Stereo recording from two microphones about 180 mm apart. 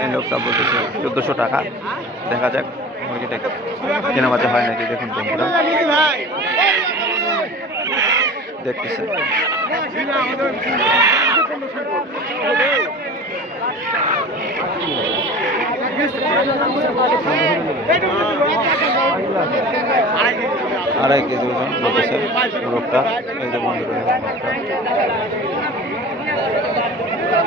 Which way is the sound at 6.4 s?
75° right (ahead or behind).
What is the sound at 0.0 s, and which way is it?
Speech, 20° right (ahead or behind).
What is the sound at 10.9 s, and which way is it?
Speech, 15° right (ahead or behind).